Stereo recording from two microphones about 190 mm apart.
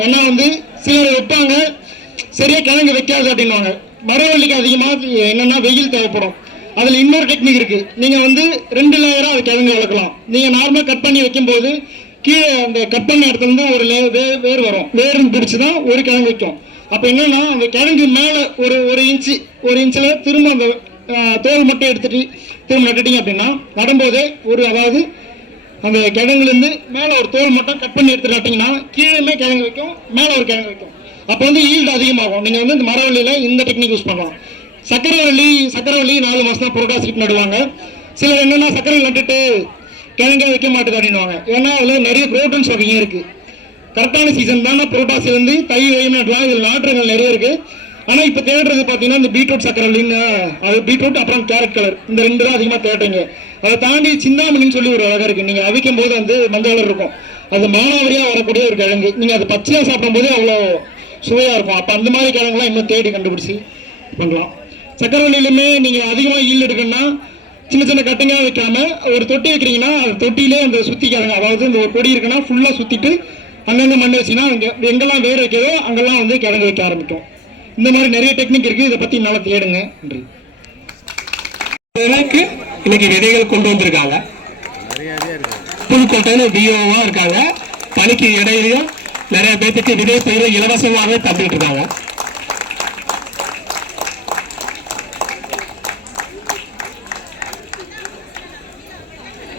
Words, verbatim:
அண்ணா வந்து சிலர் வைப்பாங்க, சரியா கிழங்கு வைக்காது அப்படின்வாங்க. மரவள்ளிக்கு அதிகமாக என்னன்னா வெயில் தேவைப்படும். அதில் இன்னொரு டெக்னிக் இருக்குது. நீங்கள் வந்து ரெண்டு லேயராக அது கிழங்கு வளர்க்கலாம். நீங்கள் நார்மலாக கட் பண்ணி வைக்கும்போது கீழே அந்த கட் பண்ண இடத்துலேருந்து ஒரு லே வே வேர் வரும். வேர்னு பிடிச்சி தான் ஒரு கிழங்கு வைக்கும். அப்போ என்னென்னா அந்த கிழங்கு மேலே ஒரு ஒரு இன்ச்சு ஒரு இன்ச்சில் திரும்ப அந்த தோல் மட்டும் எடுத்துட்டு திரும்ப நட்டுட்டிங்க அப்படின்னா நடும்போதே ஒரு அதாவது அந்த கிழங்குலேருந்து மேலே ஒரு தோல் மட்டும் கட் பண்ணி எடுத்து நட்டிங்கன்னா கீழே கிழங்கு வைக்கும், மேலே ஒரு கிழங்கு வைக்கும். அப்போ வந்து ஈல்டு அதிகமாகும். நீங்கள் வந்து இந்த மரவள்ளியில் இந்த டெக்னிக் யூஸ் பண்ணலாம். சக்கரவள்ளி சக்கரவள்ளி நாலு மாதம் தான் புரோட்டாசிட்டு நடுவாங்க. சிலர் என்னென்னா சக்கரை நட்டுட்டு கிழங்கே வைக்க மாட்டேது அப்படின்வாங்க. ஏன்னா அதில் நிறைய ப்ரோட்டீன்ஸ் வகையும் இருக்குது. கரெக்டான சீசன் தானே புரோட்டாசி வந்து தை வகையும் நட்டலாம். இதில் நாற்றுகள் நிறைய இருக்குது. ஆனால் இப்போ தேடுறது பார்த்தீங்கன்னா இந்த பீட்ரூட் சக்கரவள்ளின்னு, அது பீட்ரூட் அப்புறம் கேரட் கலர், இந்த ரெண்டு தான் அதிகமாக தேடுறீங்க. அதை தாண்டி சிந்தாமணின்னு சொல்லி ஒரு அழகாக இருக்குது. நீங்கள் அவிக்கும் போது வந்து மஞ்சள் கலர் இருக்கும். அது மானாவரியாக வரக்கூடிய ஒரு கிழங்கு. நீங்கள் அது பச்சையாக சாப்பிடும்போது அவ்வளோ சுவையாக இருக்கும். அப்போ அந்த மாதிரி கிழங்குலாம் இன்னும் தேடி கண்டுபிடிச்சி பண்ணலாம். சக்கரவள்ளியிலுமே நீங்கள் அதிகமாக ஈல்டு எடுக்கணும்னா சின்ன சின்ன கட்டிங்காக வைக்காம ஒரு தொட்டி வைக்கிறீங்கன்னா அந்த தொட்டியிலே அந்த சுற்றி கிழங்கு, அதாவது இந்த ஒரு கொடி இருக்குன்னா ஃபுல்லாக சுற்றிட்டு அங்கங்கே மண் வச்சிங்கன்னா அங்கே எங்கெல்லாம் வேர் வைக்கிறதோ அங்கெல்லாம் வந்து கிழங்கு வைக்க ஆரம்பிக்கும். இந்த மாதிரி நிறைய டெக்னிக் இருக்குது. இதை பற்றி நல்லா தேடுங்க. நன்றி. எனக்கு இன்னைக்கு விதைகள் கொண்டு வந்திருக்காங்க. புதுக்கோட்டையில் பிஓவா இருக்காங்க. பணிக்கு இடையிலையும் நிறைய பேருக்கு விதை பயிரை இலவசமாகவே தந்துட்டு இருக்காங்க.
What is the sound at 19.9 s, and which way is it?
A man's voice, 75° right (ahead or behind).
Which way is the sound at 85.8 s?
65° right (ahead or behind).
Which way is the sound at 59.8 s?
70° right (ahead or behind).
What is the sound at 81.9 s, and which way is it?
A woman's voice, 65° right (ahead or behind).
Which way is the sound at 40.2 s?
70° right (ahead or behind).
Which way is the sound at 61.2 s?
70° right (ahead or behind).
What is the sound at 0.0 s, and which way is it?
A man's voice, 70° right (ahead or behind).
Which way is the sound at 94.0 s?
65° right (ahead or behind).